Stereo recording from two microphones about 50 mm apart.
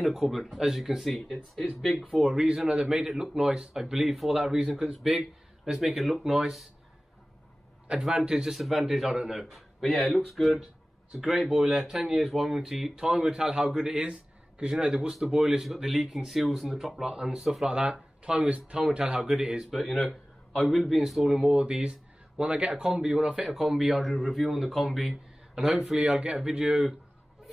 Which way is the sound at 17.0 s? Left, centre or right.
Centre.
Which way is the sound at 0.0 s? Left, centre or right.
Centre.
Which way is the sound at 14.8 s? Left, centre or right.
Centre.